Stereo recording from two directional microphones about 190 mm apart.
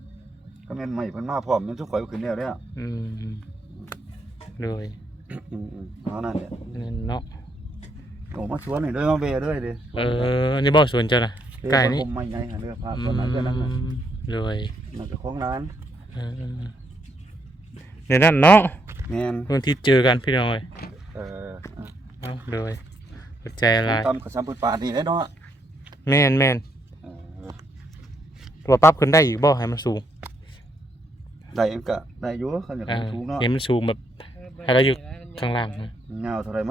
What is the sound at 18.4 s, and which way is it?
Speech, 10° left (ahead or behind).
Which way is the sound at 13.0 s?
25° left (ahead or behind).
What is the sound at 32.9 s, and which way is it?
A man's voice, 25° left (ahead or behind).